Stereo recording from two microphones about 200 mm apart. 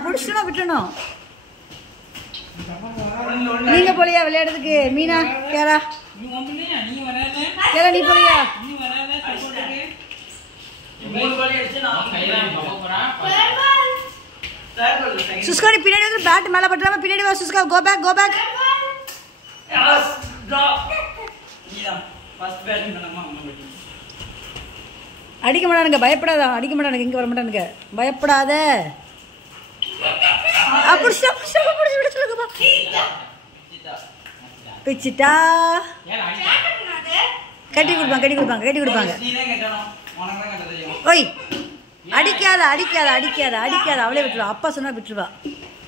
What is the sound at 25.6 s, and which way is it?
A woman's voice, 10° right (ahead or behind).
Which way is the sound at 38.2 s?
5° right (ahead or behind).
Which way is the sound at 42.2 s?
15° right (ahead or behind).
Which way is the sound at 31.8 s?
5° left (ahead or behind).